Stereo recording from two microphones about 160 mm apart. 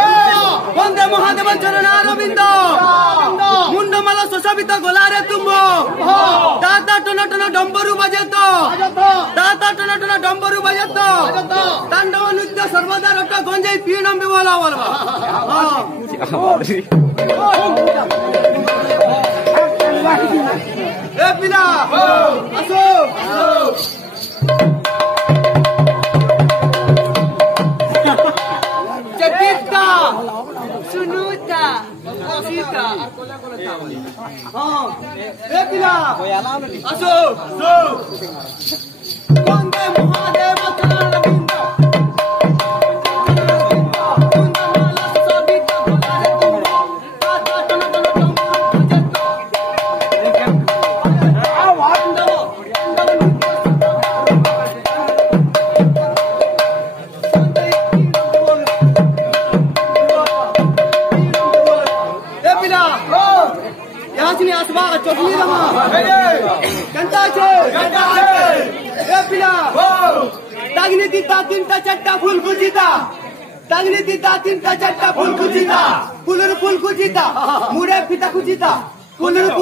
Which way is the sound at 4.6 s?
5° left (ahead or behind).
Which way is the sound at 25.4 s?
10° left (ahead or behind).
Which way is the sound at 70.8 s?
10° left (ahead or behind).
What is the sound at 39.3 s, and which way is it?
Music, 5° left (ahead or behind).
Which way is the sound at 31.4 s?
5° left (ahead or behind).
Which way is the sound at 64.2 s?
5° left (ahead or behind).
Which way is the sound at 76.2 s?
20° left (ahead or behind).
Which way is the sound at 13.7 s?
10° left (ahead or behind).